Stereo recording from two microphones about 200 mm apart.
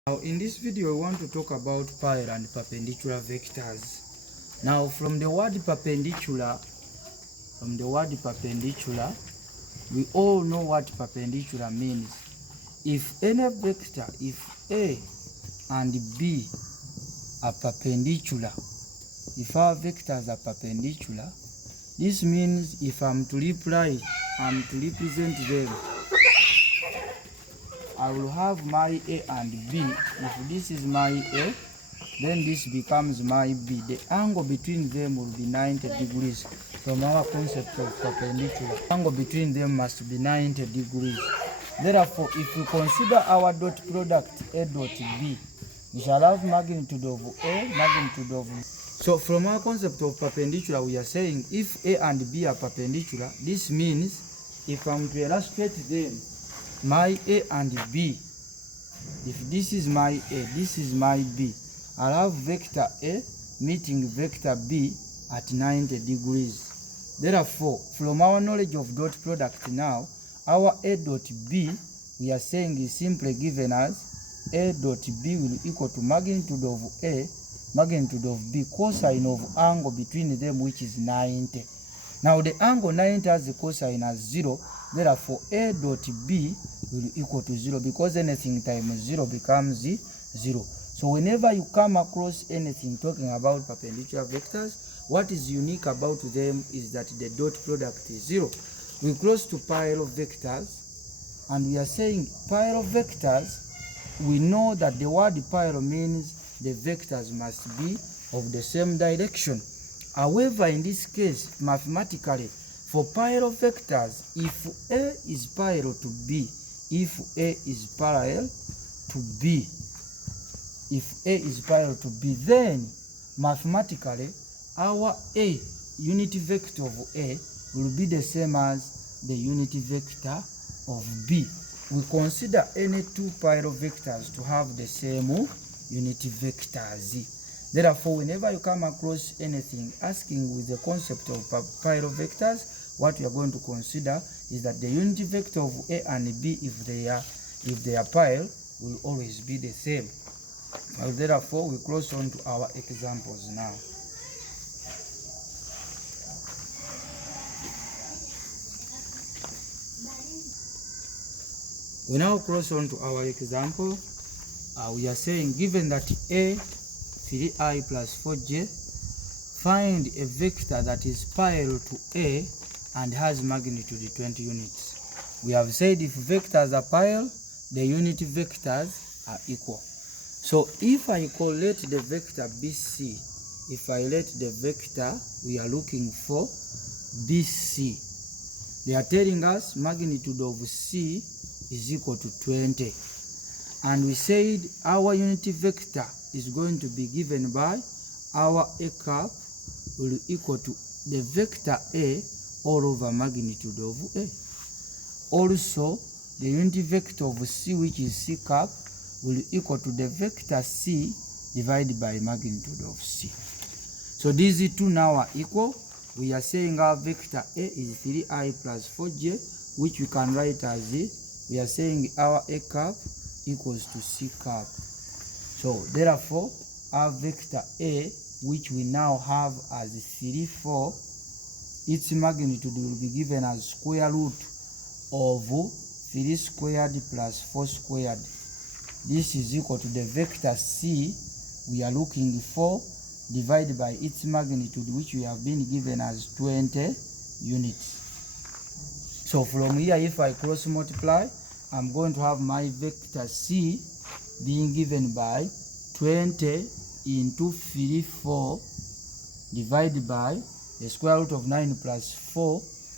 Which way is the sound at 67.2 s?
45° right (ahead or behind).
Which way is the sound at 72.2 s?
45° right (ahead or behind).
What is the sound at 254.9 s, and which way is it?
Cricket, 35° right (ahead or behind).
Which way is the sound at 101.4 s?
45° right (ahead or behind).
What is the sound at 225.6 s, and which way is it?
Cricket, 45° right (ahead or behind).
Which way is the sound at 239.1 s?
40° right (ahead or behind).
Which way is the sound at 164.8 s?
55° right (ahead or behind).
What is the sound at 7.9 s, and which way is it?
Cricket, 40° right (ahead or behind).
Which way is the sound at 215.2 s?
50° right (ahead or behind).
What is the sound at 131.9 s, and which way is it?
Cricket, 55° right (ahead or behind).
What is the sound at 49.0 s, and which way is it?
Speech, 55° right (ahead or behind).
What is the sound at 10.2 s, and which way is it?
Cricket, 40° right (ahead or behind).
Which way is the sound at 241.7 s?
30° right (ahead or behind).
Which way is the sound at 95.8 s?
60° right (ahead or behind).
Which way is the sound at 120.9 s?
45° right (ahead or behind).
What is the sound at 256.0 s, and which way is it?
Cricket, 20° right (ahead or behind).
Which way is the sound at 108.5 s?
55° right (ahead or behind).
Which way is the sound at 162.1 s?
50° right (ahead or behind).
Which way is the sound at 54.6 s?
40° right (ahead or behind).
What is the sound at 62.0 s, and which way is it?
Speech, 45° right (ahead or behind).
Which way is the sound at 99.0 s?
55° right (ahead or behind).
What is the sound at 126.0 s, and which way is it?
Cricket, 50° right (ahead or behind).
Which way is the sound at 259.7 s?
20° right (ahead or behind).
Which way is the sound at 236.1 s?
45° right (ahead or behind).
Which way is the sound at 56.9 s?
50° right (ahead or behind).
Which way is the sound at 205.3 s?
50° right (ahead or behind).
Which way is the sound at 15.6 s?
50° right (ahead or behind).